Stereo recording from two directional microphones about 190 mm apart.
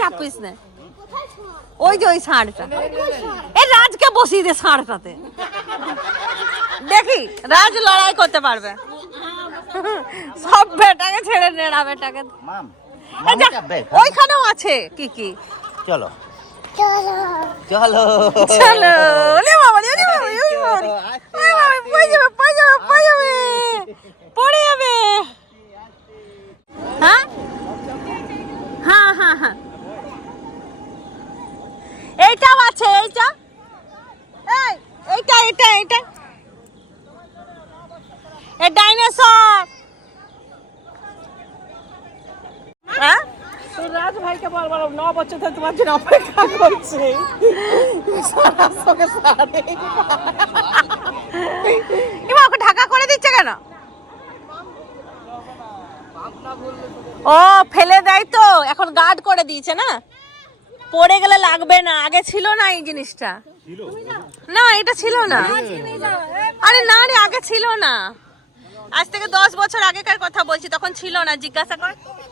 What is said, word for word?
চাপিস না, ওই যে ওই ষাঁড়টা, এই রাজকে বসিয়ে দে ষাঁড়টাতে, দেখি রাজ লড়াই করতে পারবে। সব বেটাকে ছেড়ে নেড়া বেটাকে, ওইখানেও আছে কি কি, চলো চলো চলো চলো, ওরে বাবা রে, ওরে বাবা রে, ওরে বাবা রে, ওরে বাবা পড়ে যাবে পড়ে যাবে পড়ে যাবে পড়ে যাবে। হ্যাঁ হ্যাঁ হ্যাঁ হ্যাঁ, এইটাও আছে, এইটা এই এইটা এইটা এইটা এ ডাইনোসর। হ্যাঁ রাজ ভাইকে বল, বলো ন বছর ধরে তোমার জন্য অপেক্ষা করছে। ওকে ঢাকা করে দিচ্ছে কেন? ও ফেলে দেয় তো, এখন গার্ড করে দিয়েছে না, পড়ে গেলে লাগবে না। আগে ছিল না এই জিনিসটা, না এটা ছিল না। আরে না রে, আগে ছিল না, আজ থেকে দশ বছর আগেকার কথা বলছি, তখন ছিল না, জিজ্ঞাসা কর।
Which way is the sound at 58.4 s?
15° left (ahead or behind).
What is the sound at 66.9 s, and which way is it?
A woman's voice, 15° left (ahead or behind).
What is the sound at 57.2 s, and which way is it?
Speech, 5° left (ahead or behind).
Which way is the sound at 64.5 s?
5° left (ahead or behind).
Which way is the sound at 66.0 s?
40° right (ahead or behind).